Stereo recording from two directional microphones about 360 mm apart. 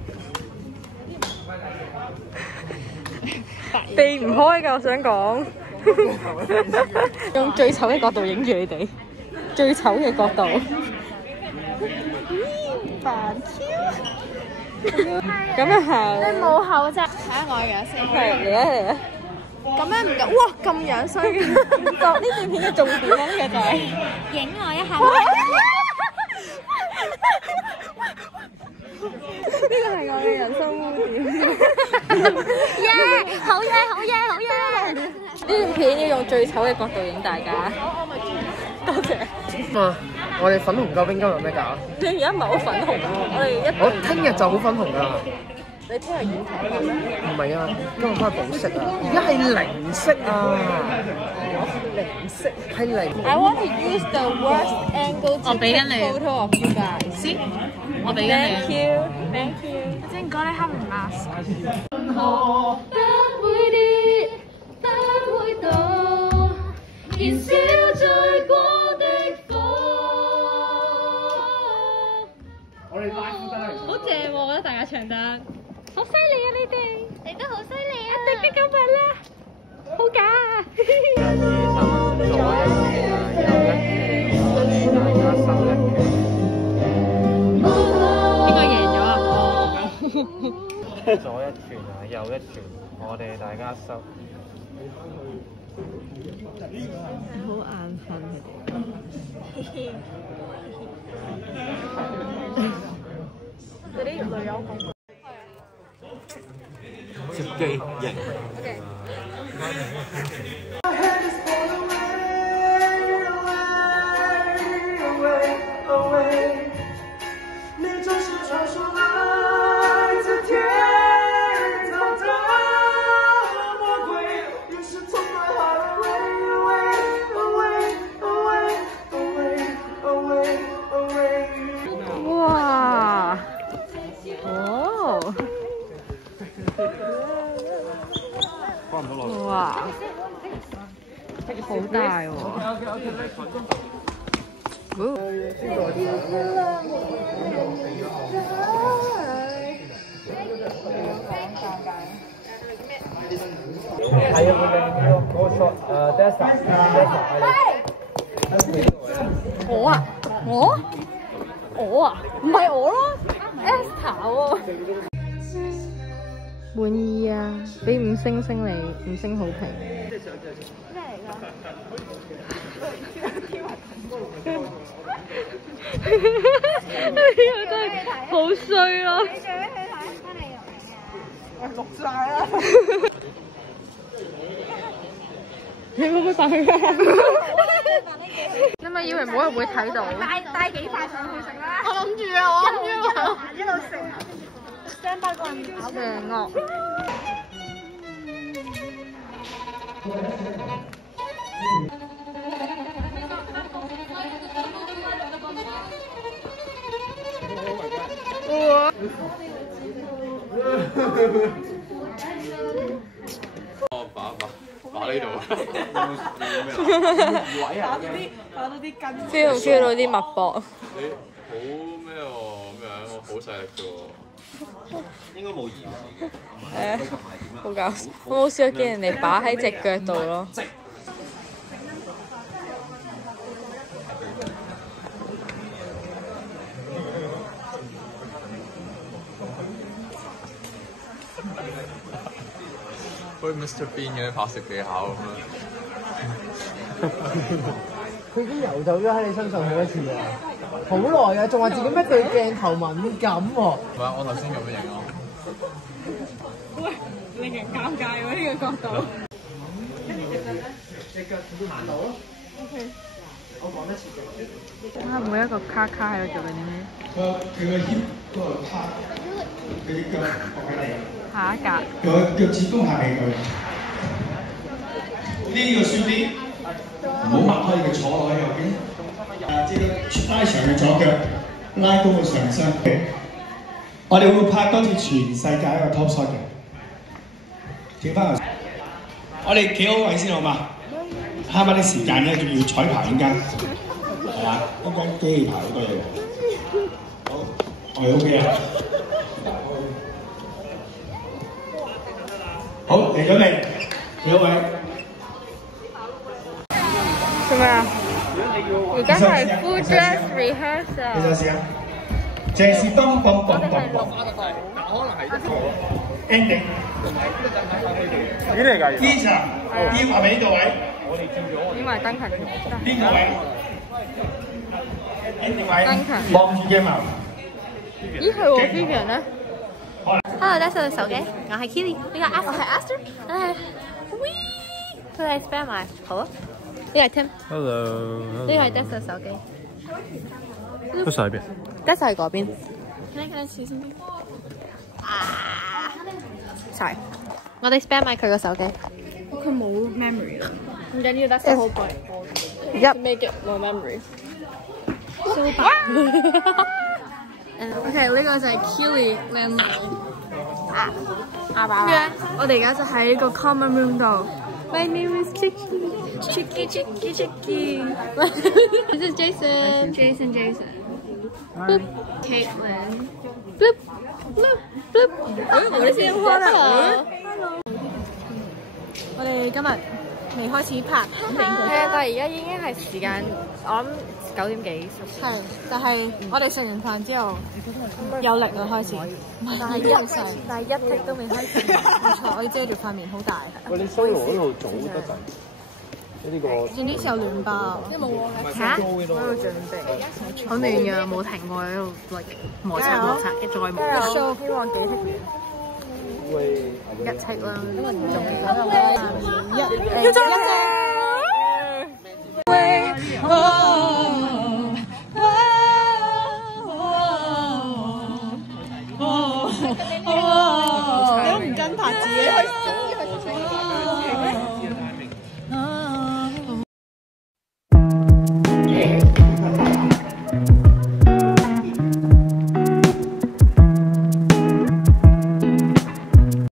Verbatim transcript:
避唔開㗎，我想講。用最醜嘅角度影住你哋，最醜嘅角度。扮超。咁樣行。你冇口罩，睇下我嘅樣先。係嚟啊嚟啊！咁樣唔夠，哇咁樣衰嘅。就呢段片嘅重點咧，其實就係影我一下。呢個係我嘅人生污點。耶！好嘢！好嘢！好嘢！呢段片要用最醜嘅角度影大家。多謝。啊！我哋粉紅救兵今日有咩搞？你而家唔係好粉紅喎，我哋一我聽日就好粉紅㗎。你聽日染頭髮咩？唔係啊，今日翻去補色啊！而家係零色啊！零色係零。I want to use the worst angle to take photo of you guys. See？ 我俾緊你。Thank you, thank you。正哥，你黑唔 mask？ 不會跌，不會倒，燃燒最光的火。我哋拉夫得啦。好正喎，我覺得大家唱得好犀利啊！你哋，你都好犀利啊！滴滴咁樣啦，好假啊！一二三，左一拳，右一拳，大家手一拳。邊個贏咗啊？左一拳啊，右一拳，我哋大家收。好眼瞓佢哋。嗰啲女友講。接機型。OK。哇！好大喎！係啊，會靚啲咯。嗰個 shot 誒 Dessa，Dessa 係。我啊，我，我啊，唔係我咯 ，Esther 喎。滿意啊！俾五星星你，五星好評。咩嚟㗎？呢個真係好衰咯！你最尾去睇翻你錄影嘅，喂錄曬啦！你會唔會扮佢㗎？你咪以為冇人會睇到？帶帶幾塊上去食啦！我諗住啊，我諗住啊，一路食。張八個人跑嘅惡，我把把把呢度，打到啲打到啲筋 ，feel feel 到啲脈搏。你好咩喎？咁樣我好細力啫喎。 應該冇移喎。誒，好搞笑！我好少見人哋擺喺隻腳度咯。好似 Mister Bean 嘅拍攝技巧咁樣。佢已經游走咗喺你身上好多次啦，好耐啊！仲話自己咩對鏡頭敏感喎。唔係，我頭先咁樣影咯。喂，令人尷尬喎呢個角度。跟住隻腳咧，隻腳會行到咯。O K。我講得次嘅。啊！每一個卡卡喺度做緊啲咩？佢個腰嗰個卡，佢啲腳放喺地。下一格。佢腳趾公下俾佢。呢個小啲。唔好擘開佢坐落喺右邊，啊，即係拉長嘅左腳，拉高個上身。我哋會拍多次全世界一個 top shot 嘅。轉翻嚟，我哋企好位先好嘛？慳翻啲時間咧，仲要彩排陣間，係嘛？一間機器排好多嘢喎。好，我哋 OK 啊。好，嚟咗未？企好位。做咩啊？而家係 full dress rehearsal。你試下。謝士登蹦蹦蹦蹦。可能係一個 ending。幾嚟㗎？呢場邊話俾呢個位？我哋轉咗。點為登勤？邊個位 ？ending 位。登勤。望住鏡頭。咦係喎 ，Vivian 咧 ？Hello， 大家好，手機，我係 Kelly， 呢個 Aster， 我係 Aster， 誒 ，Wee， 佢係 spare 埋，好啊。呢個係 Tim。Hello。呢個係 Dessa 手機。Dessa 喺邊 ？Dessa 喺嗰邊。睇睇試先。啊 ！Sorry， 我哋 spare 埋佢個手機。佢冇 memory 啦。唔緊要 ，Dessa 好貴。Yep。Make it more memory。So bad。OK， 呢個就係 Kelly landline。啊！阿爸。咩？我哋而家就喺呢個 common room 度。My name is Chicky. Chicky, Chicky, Chicky. This is Jason. Jason, Jason. Boop. Caitlin. Boop. Boop. Boop. 我哋先開啦。Hello. 我哋今日未開始拍。係啊，但係而家已經係時間，我諗九點幾十。係，但係我哋食完飯之後有力啦開始。但係一但係一滴都未開始。冇錯，我要遮住塊面好大。喂，你衰喎，嗰度早得滯。呢個總之有暖包，因為冇喎。嚇！喺度準備，好暖嘅，冇停過喺度摩擦摩擦，再摩擦。希望幾剔完。一剔啦，因為仲幾一一一你都唔跟拍自己去。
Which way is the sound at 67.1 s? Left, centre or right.
Centre.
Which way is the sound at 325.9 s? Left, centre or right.
Centre.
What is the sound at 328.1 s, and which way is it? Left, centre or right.
A woman's voice, centre.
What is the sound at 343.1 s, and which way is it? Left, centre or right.
A woman's voice, centre.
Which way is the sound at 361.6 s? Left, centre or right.
Centre.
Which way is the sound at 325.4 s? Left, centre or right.
Centre.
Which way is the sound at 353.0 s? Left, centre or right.
Left.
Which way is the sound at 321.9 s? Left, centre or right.
Centre.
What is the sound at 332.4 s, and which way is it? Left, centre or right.
A woman's voice, centre.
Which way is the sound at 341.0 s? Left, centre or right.
Centre.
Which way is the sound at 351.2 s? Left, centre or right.
Centre.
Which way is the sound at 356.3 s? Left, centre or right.
Left.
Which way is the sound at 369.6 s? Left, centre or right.
Centre.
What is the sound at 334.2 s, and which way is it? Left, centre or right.
Music, centre.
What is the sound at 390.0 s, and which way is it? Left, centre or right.
A woman's voice, centre.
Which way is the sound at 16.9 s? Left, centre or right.
Centre.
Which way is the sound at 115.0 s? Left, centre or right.
Centre.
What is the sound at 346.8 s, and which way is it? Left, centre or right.
A woman's voice, centre.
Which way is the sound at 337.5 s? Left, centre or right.
Centre.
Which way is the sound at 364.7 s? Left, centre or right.
Centre.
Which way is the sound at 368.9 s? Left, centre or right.
Left.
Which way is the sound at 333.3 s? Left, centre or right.
Centre.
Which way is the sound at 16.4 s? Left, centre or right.
Centre.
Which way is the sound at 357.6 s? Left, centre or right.
Centre.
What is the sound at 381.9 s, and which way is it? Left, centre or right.
A woman's voice, centre.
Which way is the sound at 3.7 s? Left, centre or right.
Left.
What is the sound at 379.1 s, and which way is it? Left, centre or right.
A woman's voice, centre.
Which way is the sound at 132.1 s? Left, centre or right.
Centre.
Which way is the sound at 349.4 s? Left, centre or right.
Centre.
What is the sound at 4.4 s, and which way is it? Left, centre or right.
Speech, centre.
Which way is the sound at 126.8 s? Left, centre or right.
Centre.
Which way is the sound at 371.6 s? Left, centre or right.
Centre.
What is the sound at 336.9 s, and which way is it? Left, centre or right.
A woman's voice, left.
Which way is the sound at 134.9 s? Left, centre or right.
Centre.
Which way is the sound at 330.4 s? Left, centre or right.
Centre.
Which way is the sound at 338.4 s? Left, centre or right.
Centre.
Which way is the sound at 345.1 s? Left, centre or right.
Centre.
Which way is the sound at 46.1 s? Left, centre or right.
Centre.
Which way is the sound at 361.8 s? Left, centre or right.
Centre.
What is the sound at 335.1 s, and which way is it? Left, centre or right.
A woman's voice, centre.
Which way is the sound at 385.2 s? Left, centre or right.
Centre.